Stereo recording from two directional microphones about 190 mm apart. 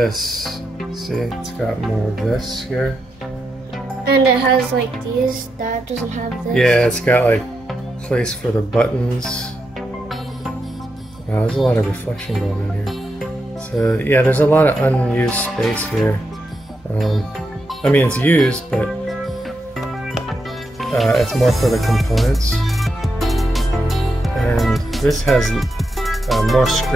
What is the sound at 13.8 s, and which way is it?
Speech, 10° left (ahead or behind).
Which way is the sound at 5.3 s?
45° right (ahead or behind).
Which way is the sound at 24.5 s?
Centre (ahead or behind).